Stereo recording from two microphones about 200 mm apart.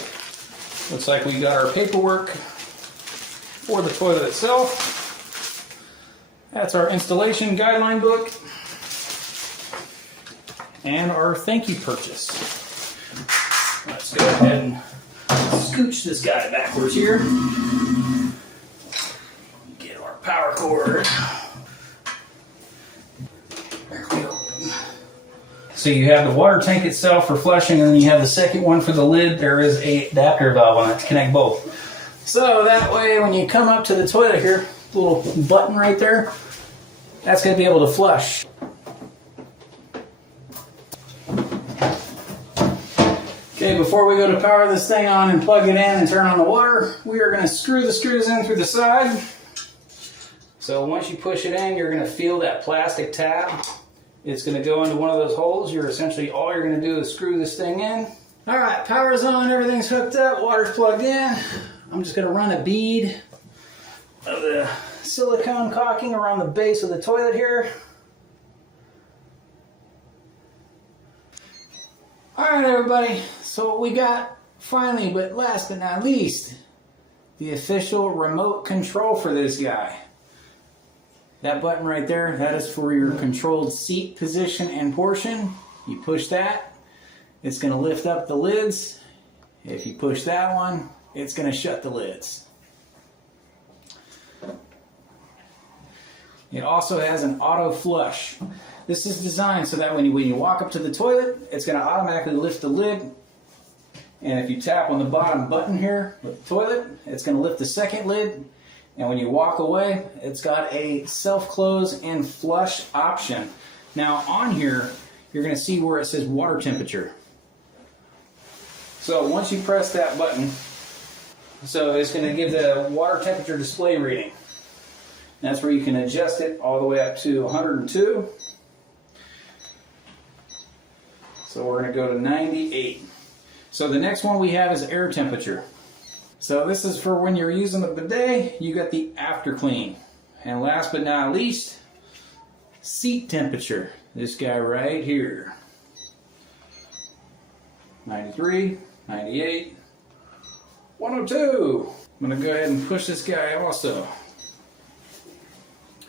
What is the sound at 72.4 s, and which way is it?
Speech, 25° left (ahead or behind).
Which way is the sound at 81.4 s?
25° left (ahead or behind).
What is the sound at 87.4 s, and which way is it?
Speech, 30° left (ahead or behind).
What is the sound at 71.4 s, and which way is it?
Music, 15° left (ahead or behind).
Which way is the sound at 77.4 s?
20° left (ahead or behind).